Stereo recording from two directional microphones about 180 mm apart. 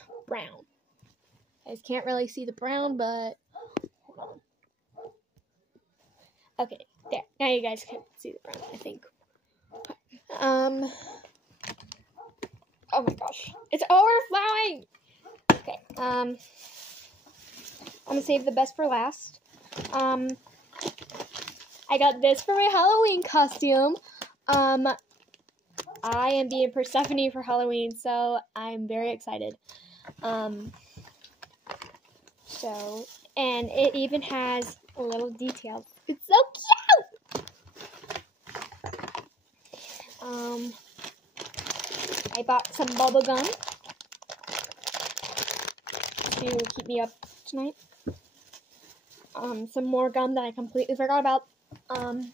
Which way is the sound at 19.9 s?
5° left (ahead or behind).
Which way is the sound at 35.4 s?
15° left (ahead or behind).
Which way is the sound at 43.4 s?
5° right (ahead or behind).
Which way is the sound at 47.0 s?
5° left (ahead or behind).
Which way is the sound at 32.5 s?
5° left (ahead or behind).